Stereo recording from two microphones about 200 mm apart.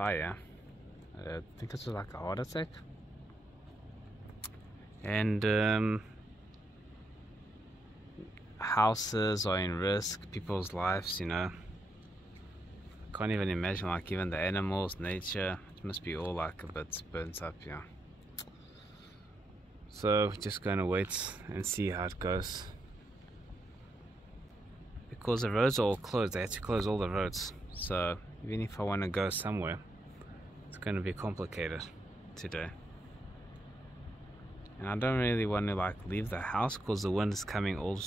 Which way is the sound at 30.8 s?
5° right (ahead or behind).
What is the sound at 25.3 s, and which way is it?
Speech, 5° left (ahead or behind).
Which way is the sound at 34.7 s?
10° left (ahead or behind).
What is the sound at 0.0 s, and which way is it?
Speech, 10° left (ahead or behind).